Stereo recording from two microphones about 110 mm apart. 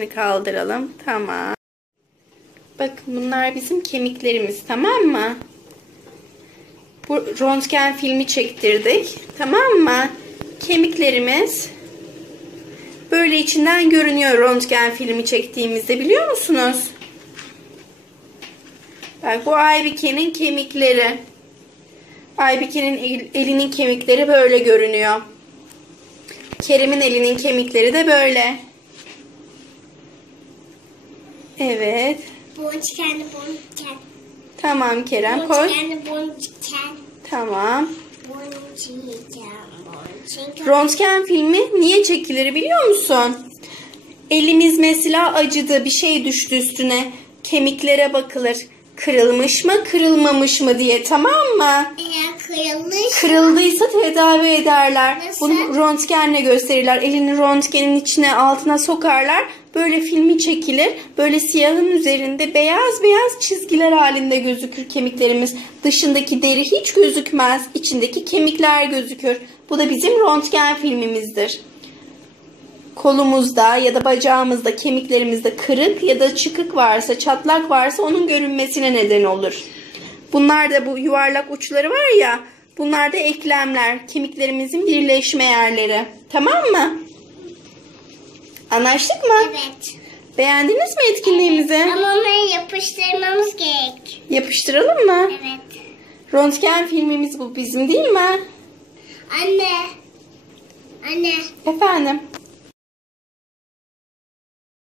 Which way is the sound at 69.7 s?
60° right (ahead or behind).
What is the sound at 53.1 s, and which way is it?
Speech, 25° right (ahead or behind).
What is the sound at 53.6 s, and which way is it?
A woman's voice, 45° right (ahead or behind).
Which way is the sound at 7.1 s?
30° right (ahead or behind).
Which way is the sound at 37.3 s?
25° right (ahead or behind).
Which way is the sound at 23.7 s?
40° right (ahead or behind).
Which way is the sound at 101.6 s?
30° right (ahead or behind).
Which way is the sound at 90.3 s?
40° right (ahead or behind).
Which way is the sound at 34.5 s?
30° right (ahead or behind).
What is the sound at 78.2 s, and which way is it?
A woman's voice, 65° right (ahead or behind).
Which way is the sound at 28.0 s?
35° right (ahead or behind).